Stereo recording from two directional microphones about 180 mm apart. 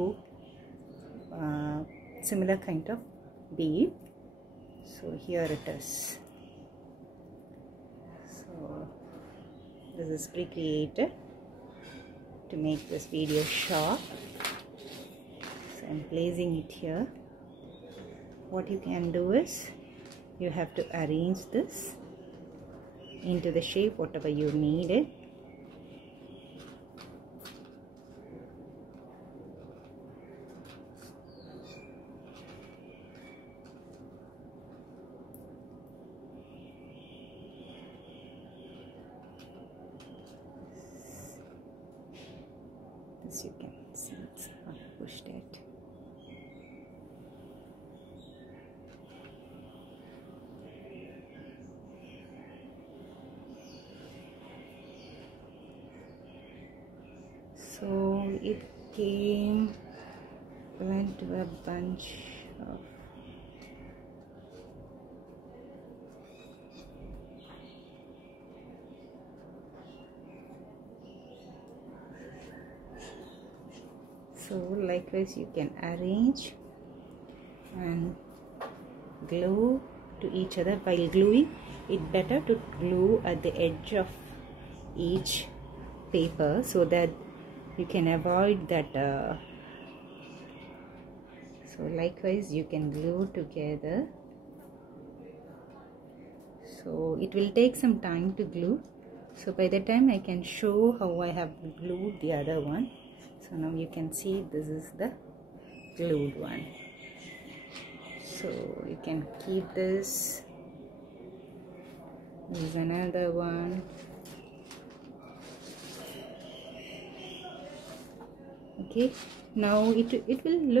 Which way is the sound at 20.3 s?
45° right (ahead or behind).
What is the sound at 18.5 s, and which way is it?
Speech, 45° right (ahead or behind).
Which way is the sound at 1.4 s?
20° right (ahead or behind).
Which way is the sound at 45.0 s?
40° right (ahead or behind).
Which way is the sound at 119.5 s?
45° right (ahead or behind).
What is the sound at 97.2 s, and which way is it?
A woman's voice, 45° right (ahead or behind).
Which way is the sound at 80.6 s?
45° right (ahead or behind).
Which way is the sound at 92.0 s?
55° right (ahead or behind).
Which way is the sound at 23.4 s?
45° right (ahead or behind).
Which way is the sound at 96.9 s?
25° right (ahead or behind).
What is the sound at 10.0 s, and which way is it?
Speech, 30° right (ahead or behind).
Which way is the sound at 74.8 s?
50° right (ahead or behind).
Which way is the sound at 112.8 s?
40° right (ahead or behind).